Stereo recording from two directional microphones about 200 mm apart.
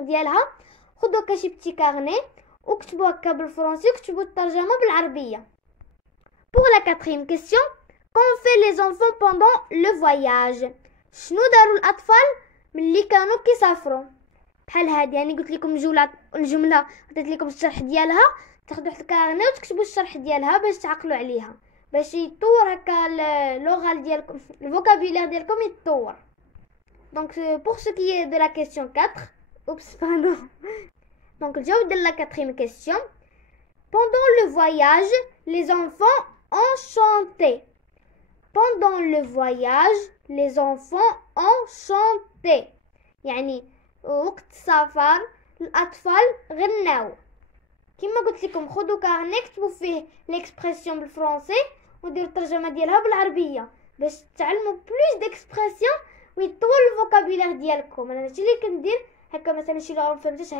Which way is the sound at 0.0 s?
35° left (ahead or behind).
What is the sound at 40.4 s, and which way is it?
A child's voice, 35° left (ahead or behind).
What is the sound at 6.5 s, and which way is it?
A woman's voice, 35° left (ahead or behind).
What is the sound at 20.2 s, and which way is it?
A woman's voice, 35° left (ahead or behind).